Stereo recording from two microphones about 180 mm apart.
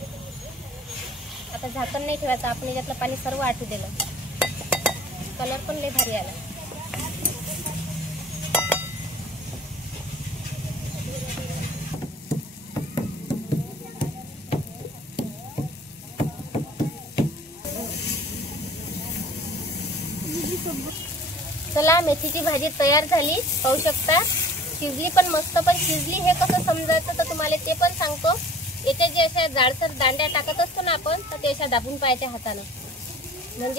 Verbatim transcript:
आता झाकण नाही ठेवायचं, आपण याच्यातलं पाणी सर्व आटू दिलं. कलर पण लय भारी आला. चला मेथीची भाजी तयार झाली, पाहू शकता. शिजली पण मस्त. पण शिजली हे कसं समजायचं तर तुम्हाला ते पण सांगतो. याच्या जे अशा जाडसर दांड्या टाकत असतो ना आपण, तर ते अशा दाबून पाहायच्या हातानं, म्हणजे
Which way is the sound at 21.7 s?
15° left (ahead or behind).